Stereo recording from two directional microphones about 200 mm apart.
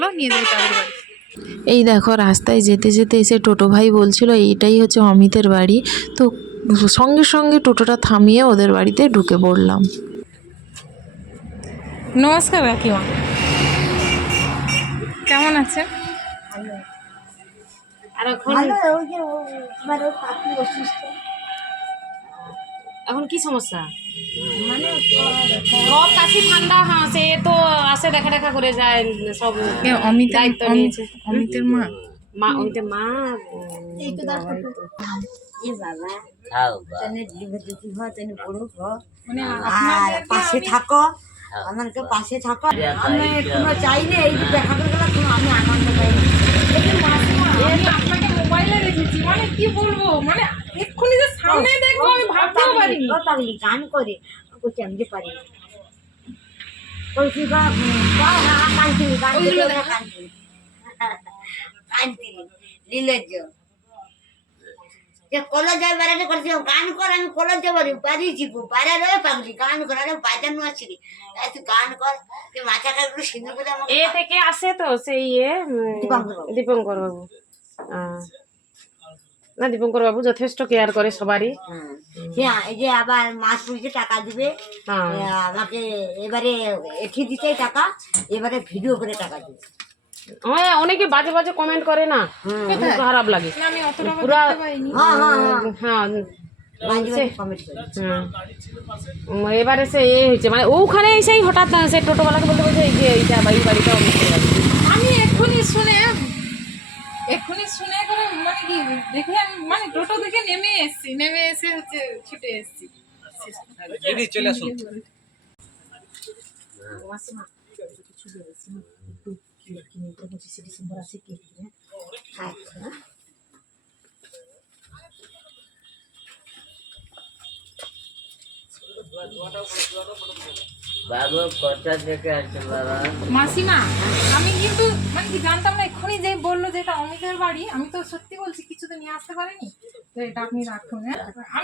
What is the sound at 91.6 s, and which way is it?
Speech, 15° right (ahead or behind).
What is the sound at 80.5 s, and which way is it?
Speech, centre (ahead or behind).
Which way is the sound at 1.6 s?
45° right (ahead or behind).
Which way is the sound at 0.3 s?
30° left (ahead or behind).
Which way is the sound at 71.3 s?
45° left (ahead or behind).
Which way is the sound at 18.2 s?
35° right (ahead or behind).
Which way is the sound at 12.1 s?
20° left (ahead or behind).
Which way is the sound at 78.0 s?
10° right (ahead or behind).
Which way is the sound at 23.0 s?
25° right (ahead or behind).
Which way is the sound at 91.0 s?
Centre (ahead or behind).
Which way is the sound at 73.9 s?
25° left (ahead or behind).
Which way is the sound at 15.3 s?
5° left (ahead or behind).